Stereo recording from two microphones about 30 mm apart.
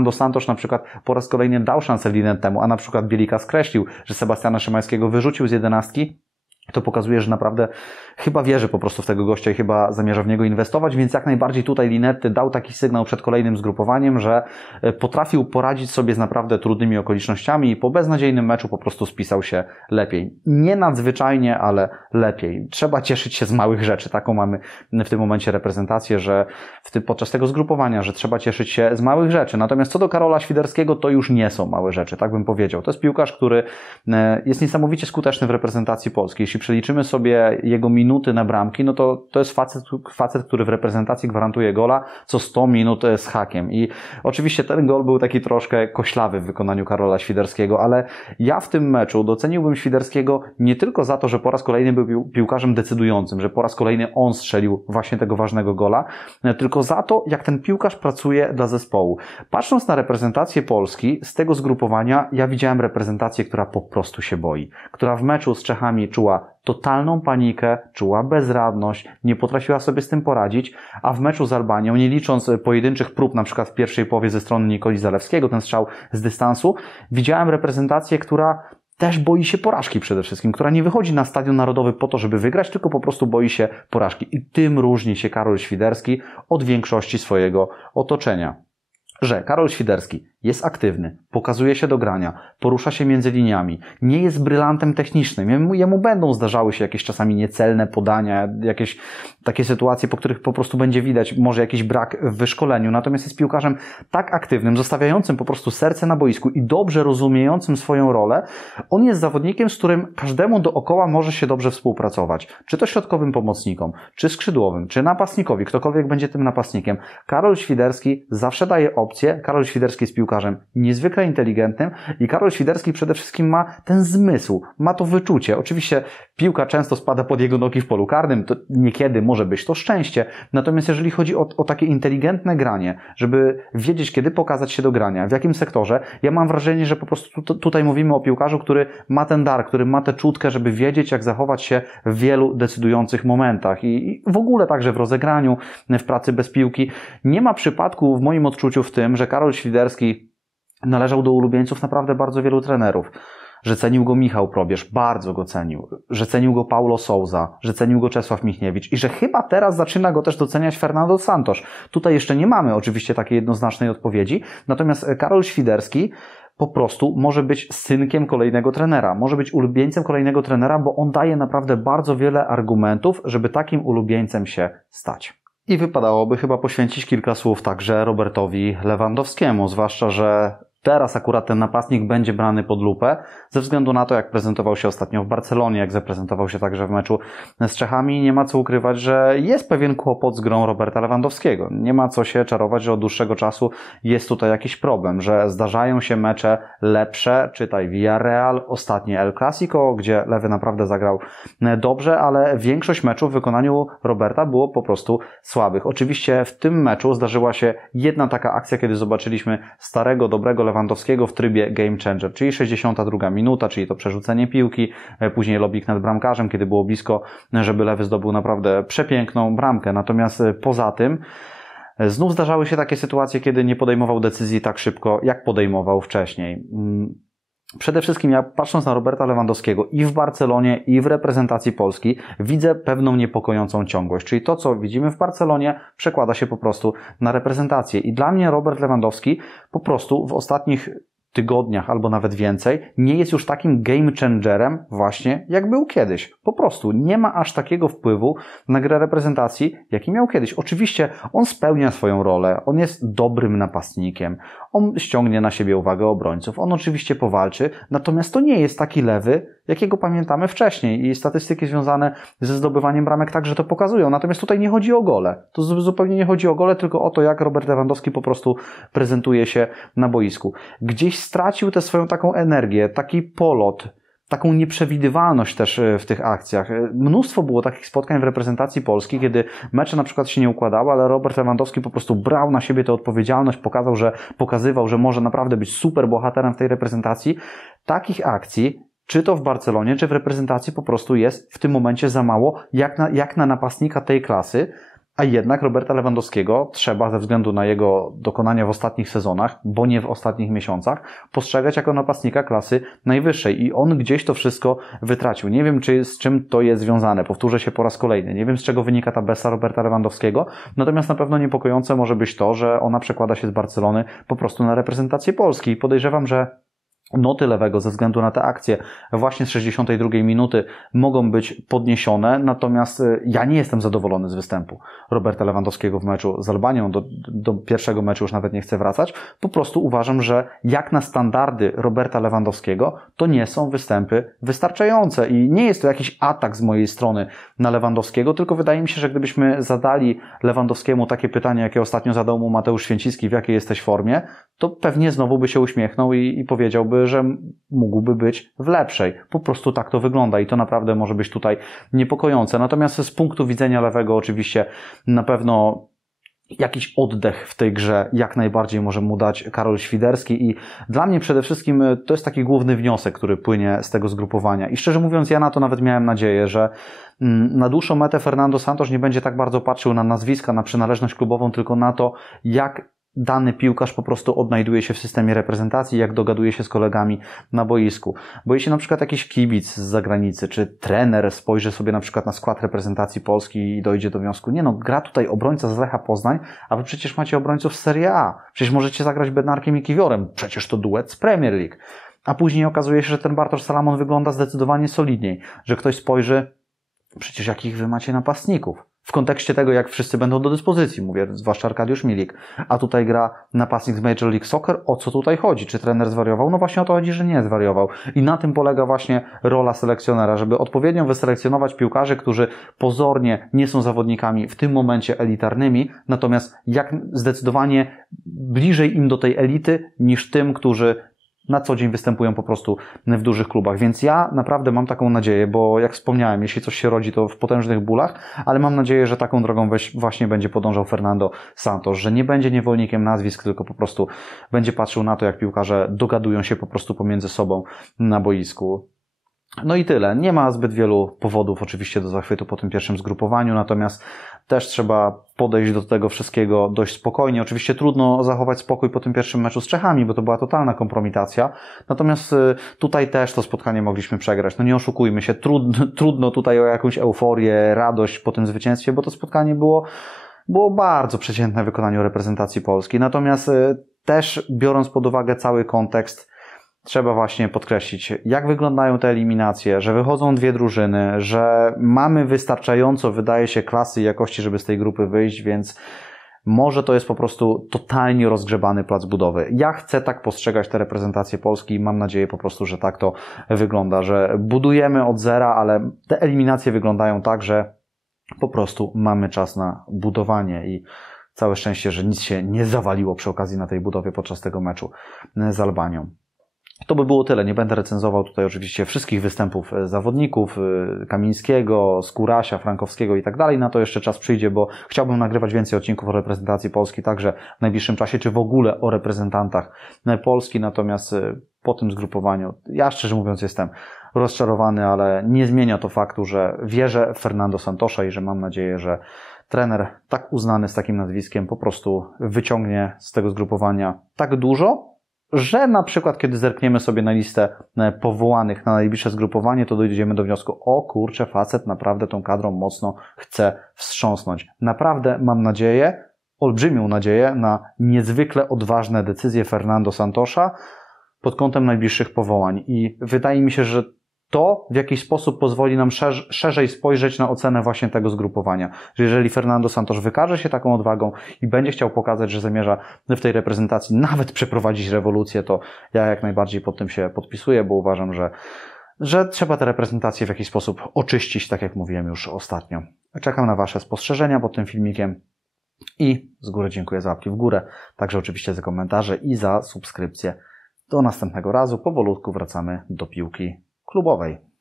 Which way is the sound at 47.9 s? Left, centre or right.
Centre.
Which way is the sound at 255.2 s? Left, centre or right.
Left.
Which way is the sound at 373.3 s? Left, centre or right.
Left.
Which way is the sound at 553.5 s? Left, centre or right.
Left.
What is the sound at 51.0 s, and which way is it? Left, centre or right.
Speech, left.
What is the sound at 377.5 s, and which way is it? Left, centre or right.
Speech, centre.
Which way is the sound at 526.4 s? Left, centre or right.
Centre.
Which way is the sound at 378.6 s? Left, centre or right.
Left.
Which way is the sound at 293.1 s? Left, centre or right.
Left.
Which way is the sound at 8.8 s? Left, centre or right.
Left.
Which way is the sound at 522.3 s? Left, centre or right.
Left.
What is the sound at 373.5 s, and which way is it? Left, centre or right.
Speech, left.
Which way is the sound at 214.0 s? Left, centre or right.
Left.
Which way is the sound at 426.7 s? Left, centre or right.
Centre.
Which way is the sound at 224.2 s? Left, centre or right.
Left.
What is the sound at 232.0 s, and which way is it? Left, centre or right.
Speech, centre.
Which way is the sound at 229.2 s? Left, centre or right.
Centre.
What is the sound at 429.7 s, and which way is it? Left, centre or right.
Speech, left.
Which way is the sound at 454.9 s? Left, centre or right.
Centre.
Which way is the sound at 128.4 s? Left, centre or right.
Left.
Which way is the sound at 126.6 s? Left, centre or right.
Left.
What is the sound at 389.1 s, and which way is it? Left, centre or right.
Speech, centre.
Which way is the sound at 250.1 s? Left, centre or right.
Centre.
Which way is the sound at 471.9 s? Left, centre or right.
Left.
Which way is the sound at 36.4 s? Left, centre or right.
Centre.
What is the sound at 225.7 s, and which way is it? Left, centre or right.
Speech, centre.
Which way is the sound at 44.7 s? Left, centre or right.
Centre.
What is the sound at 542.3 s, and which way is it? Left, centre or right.
Speech, centre.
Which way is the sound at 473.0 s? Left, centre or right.
Centre.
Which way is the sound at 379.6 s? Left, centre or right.
Left.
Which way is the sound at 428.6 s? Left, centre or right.
Left.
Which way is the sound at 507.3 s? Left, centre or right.
Centre.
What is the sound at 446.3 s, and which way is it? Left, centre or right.
Speech, left.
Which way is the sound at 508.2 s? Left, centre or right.
Left.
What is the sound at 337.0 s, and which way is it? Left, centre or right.
Speech, centre.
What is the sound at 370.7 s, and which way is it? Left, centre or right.
Speech, centre.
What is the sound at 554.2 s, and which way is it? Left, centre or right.
Speech, centre.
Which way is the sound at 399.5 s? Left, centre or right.
Centre.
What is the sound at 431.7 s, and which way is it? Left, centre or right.
Speech, centre.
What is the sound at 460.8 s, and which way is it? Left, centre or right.
Speech, centre.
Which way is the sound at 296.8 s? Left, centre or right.
Centre.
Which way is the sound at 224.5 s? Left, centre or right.
Left.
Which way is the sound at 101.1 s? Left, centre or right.
Centre.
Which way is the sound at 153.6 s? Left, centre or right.
Left.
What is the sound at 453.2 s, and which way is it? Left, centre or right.
Speech, left.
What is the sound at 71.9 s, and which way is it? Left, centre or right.
Speech, left.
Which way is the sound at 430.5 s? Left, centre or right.
Left.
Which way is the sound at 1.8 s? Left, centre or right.
Left.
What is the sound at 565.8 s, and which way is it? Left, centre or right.
Speech, centre.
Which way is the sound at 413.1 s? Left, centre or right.
Left.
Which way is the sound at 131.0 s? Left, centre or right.
Left.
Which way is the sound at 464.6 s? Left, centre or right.
Left.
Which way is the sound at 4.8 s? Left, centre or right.
Centre.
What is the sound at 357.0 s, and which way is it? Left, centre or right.
Speech, left.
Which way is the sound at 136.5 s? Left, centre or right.
Left.